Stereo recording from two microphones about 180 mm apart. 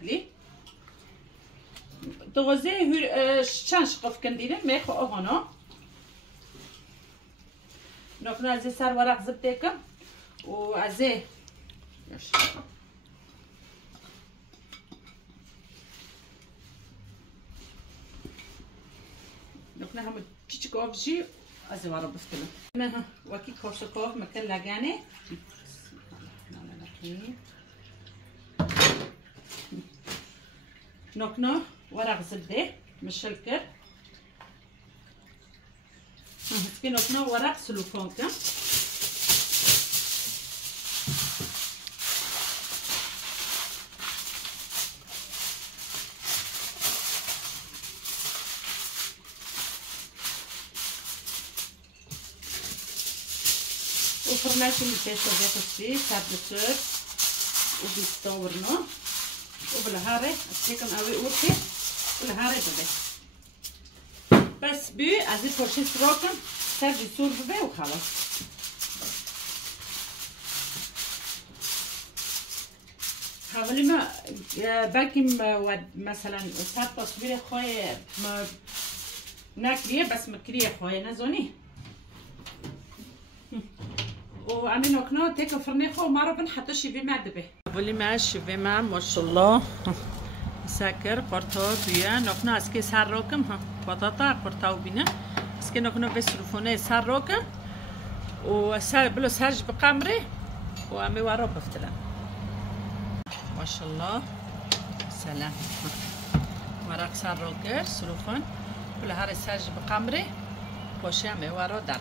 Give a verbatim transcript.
تغذي هر چند شقف کندیره میخو آهانا نکنه از سر ورق زبده کم و از نکنه همه چیچ کاف جی از ورق بفتنم نه وکی کاش کاف مکن لگنه نکنه ورق زبده مشل کرد هستی نکنه ورق سلوفان کن و فرماشی میشه شده خستی سبز سر و بیستا ورنو و بالهاره اتکم اوی اوکی بالهاره بده بس بی از این پرشین سراکم سر بیسور ببه و خلاص حوالی ما بلکیم مثلا سر تصویر خواه نکریه بس مکریه خواه نزانی و امین اکنه تک فرنی خواه ما رو بن حتی شیوی مرده به حوالی ما شیوی ما ماشالله سكر قرطة بيا نحن أسكي سر راكم ها بطاطا قرطة وبينا أسكي نحن بسرفونه سر راكم وسر بلو سرج بقمري وأمي ورا بفتلم ما شاء الله سلام مرق سر راكر سرفون بلو هر سرج بقمري باشه أمي ورا در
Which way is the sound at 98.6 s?
5° left (ahead or behind).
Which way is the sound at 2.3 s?
40° left (ahead or behind).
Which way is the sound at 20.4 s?
55° left (ahead or behind).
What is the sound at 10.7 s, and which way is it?
Speech, 50° left (ahead or behind).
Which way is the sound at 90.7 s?
10° left (ahead or behind).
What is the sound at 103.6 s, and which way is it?
Speech, 5° right (ahead or behind).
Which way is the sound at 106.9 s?
Centre (ahead or behind).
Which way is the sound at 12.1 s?
50° left (ahead or behind).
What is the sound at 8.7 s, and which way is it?
Speech, 35° left (ahead or behind).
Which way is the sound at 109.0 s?
Centre (ahead or behind).